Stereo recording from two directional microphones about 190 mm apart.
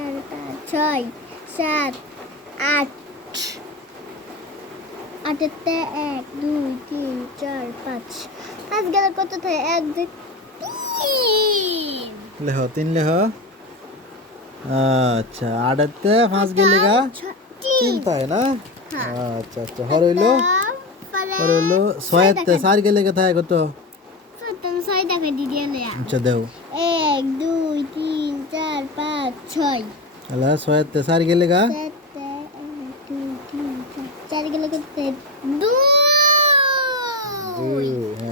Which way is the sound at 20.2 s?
85° right.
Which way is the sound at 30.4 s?
70° right (ahead or behind).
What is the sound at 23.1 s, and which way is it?
Speech, 50° right (ahead or behind).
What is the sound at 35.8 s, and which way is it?
Cat, 60° right (ahead or behind).